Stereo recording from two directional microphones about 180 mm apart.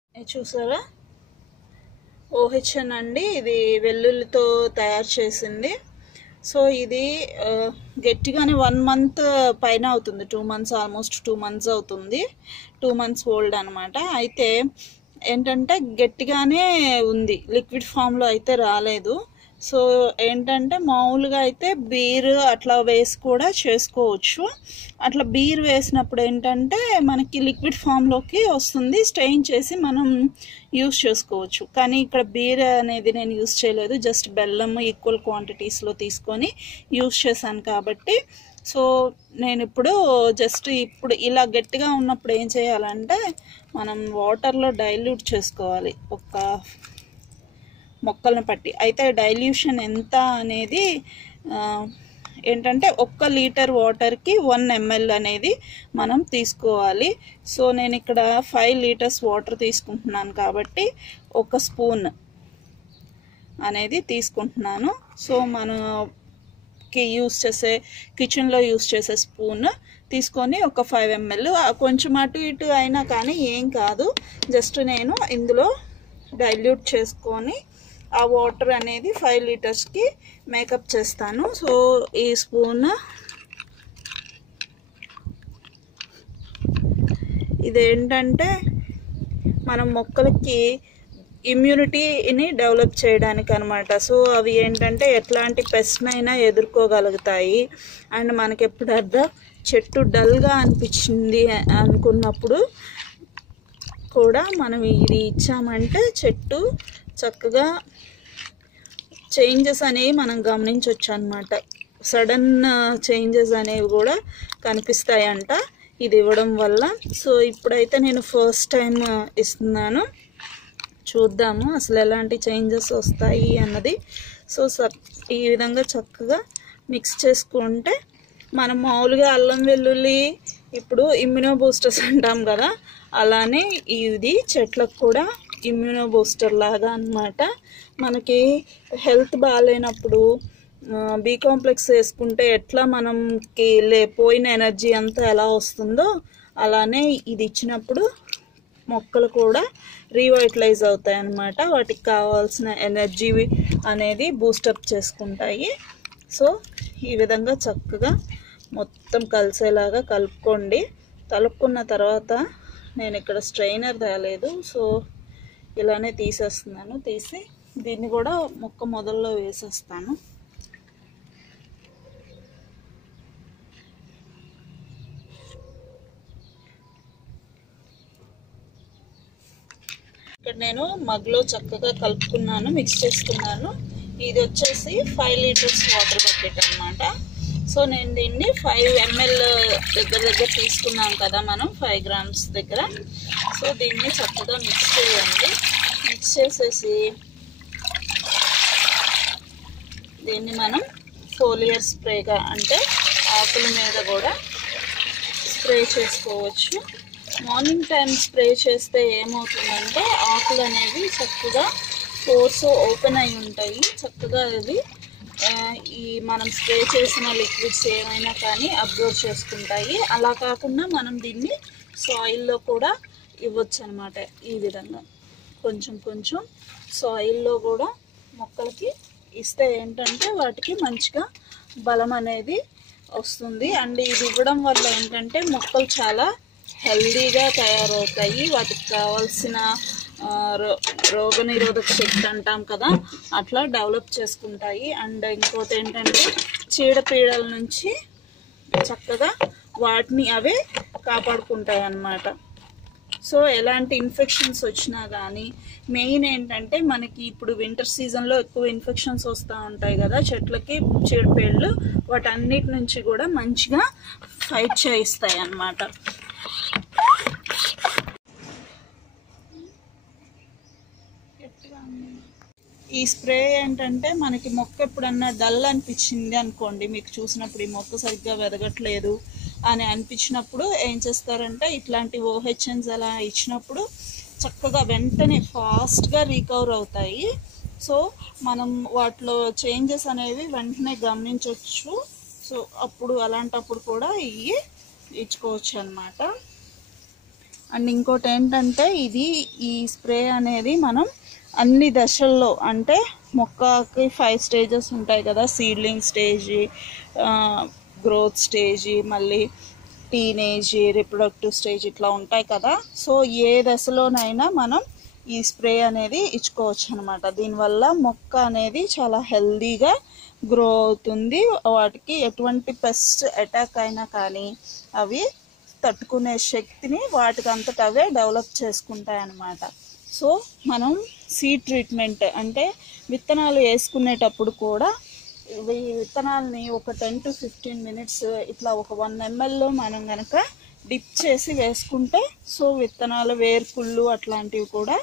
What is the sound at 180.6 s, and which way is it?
A woman's voice, 25° left (ahead or behind).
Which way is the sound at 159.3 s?
30° left (ahead or behind).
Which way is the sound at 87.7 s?
50° left (ahead or behind).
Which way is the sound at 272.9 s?
60° left (ahead or behind).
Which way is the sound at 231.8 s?
20° left (ahead or behind).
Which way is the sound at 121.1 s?
50° left (ahead or behind).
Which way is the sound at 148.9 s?
45° left (ahead or behind).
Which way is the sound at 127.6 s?
50° left (ahead or behind).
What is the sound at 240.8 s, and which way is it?
Speech, 15° left (ahead or behind).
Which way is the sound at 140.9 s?
50° left (ahead or behind).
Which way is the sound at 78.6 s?
50° left (ahead or behind).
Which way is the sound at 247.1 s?
30° left (ahead or behind).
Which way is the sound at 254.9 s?
35° left (ahead or behind).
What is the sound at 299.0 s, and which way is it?
Speech, 55° left (ahead or behind).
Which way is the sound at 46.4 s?
35° left (ahead or behind).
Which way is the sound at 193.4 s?
5° right (ahead or behind).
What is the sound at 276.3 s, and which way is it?
A woman's voice, 55° left (ahead or behind).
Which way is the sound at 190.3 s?
Centre (ahead or behind).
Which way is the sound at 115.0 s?
50° left (ahead or behind).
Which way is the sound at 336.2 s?
35° left (ahead or behind).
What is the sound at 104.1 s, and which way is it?
Speech, 50° left (ahead or behind).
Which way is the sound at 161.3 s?
35° left (ahead or behind).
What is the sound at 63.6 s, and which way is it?
Speech, 35° left (ahead or behind).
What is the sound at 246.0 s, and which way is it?
Speech, 5° left (ahead or behind).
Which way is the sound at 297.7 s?
50° left (ahead or behind).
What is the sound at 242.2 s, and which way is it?
Speech, 30° left (ahead or behind).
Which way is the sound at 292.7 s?
60° left (ahead or behind).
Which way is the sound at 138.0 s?
55° left (ahead or behind).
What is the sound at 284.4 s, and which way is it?
A woman's voice, 55° left (ahead or behind).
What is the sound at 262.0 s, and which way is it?
A woman's voice, 35° left (ahead or behind).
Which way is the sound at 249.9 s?
40° left (ahead or behind).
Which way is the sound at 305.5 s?
55° left (ahead or behind).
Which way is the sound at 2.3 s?
40° left (ahead or behind).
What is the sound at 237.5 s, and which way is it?
Speech, 40° left (ahead or behind).